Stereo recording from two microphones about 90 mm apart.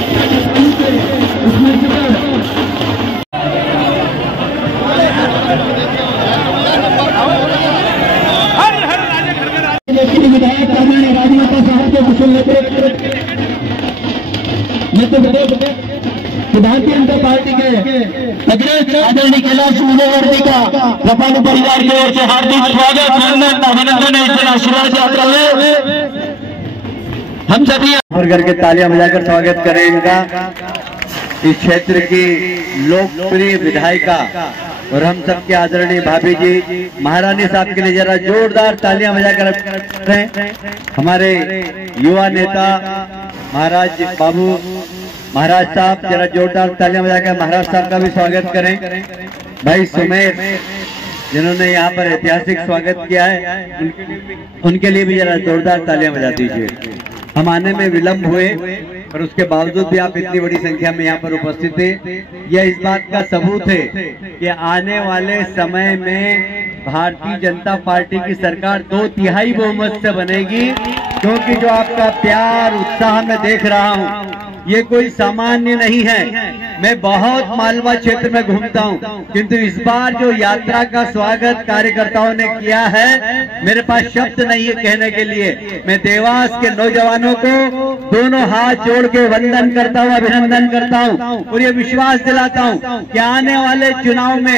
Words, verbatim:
विधायक राजमाता साहब के कुशल नेतृत्व भारतीय जनता पार्टी के अग्रज आदरणीय कैलाश विजयवर्गीय का रपालू परिवार की ओर से हार्दिक स्वागत अभिनंदन है। इस आशीर्वाद यात्रा में हम सभी भर करके तालियां बजाकर स्वागत करें इनका। इस क्षेत्र की लोकप्रिय विधायिका और हम सबके आदरणीय भाभी जी महारानी साहब के लिए जरा जोरदार तालियां बजाकर हमारे युवा नेता महाराज बाबू महाराज साहब जरा जोरदार तालियां बजाकर महाराज साहब का भी स्वागत करें। भाई सुमेर जिन्होंने यहाँ पर ऐतिहासिक स्वागत किया है उनके लिए भी जरा जोरदार तालियां बजा दीजिए। हम आने में विलंब हुए पर उसके बावजूद भी आप इतनी बड़ी संख्या में यहाँ पर उपस्थित थे। यह इस बात का सबूत है कि आने वाले समय में भारतीय जनता पार्टी की सरकार दो तिहाई बहुमत से बनेगी, क्योंकि जो आपका प्यार उत्साह मैं देख रहा हूँ ये कोई सामान्य नहीं है। मैं बहुत मालवा क्षेत्र में घूमता हूँ, किंतु इस बार जो यात्रा का स्वागत कार्यकर्ताओं ने किया है मेरे पास शब्द नहीं है कहने के लिए। मैं देवास के नौजवानों को दोनों हाथ जोड़ के वंदन करता हूँ, अभिनंदन करता हूँ और ये विश्वास दिलाता हूँ कि आने वाले चुनाव में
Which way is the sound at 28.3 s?
10° left (ahead or behind).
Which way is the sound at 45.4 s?
20° left (ahead or behind).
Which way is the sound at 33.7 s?
Centre (ahead or behind).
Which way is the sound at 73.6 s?
15° left (ahead or behind).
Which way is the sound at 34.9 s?
15° left (ahead or behind).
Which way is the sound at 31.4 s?
10° left (ahead or behind).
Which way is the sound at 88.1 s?
15° left (ahead or behind).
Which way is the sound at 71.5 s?
15° left (ahead or behind).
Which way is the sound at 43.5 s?
30° left (ahead or behind).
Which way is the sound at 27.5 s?
5° right (ahead or behind).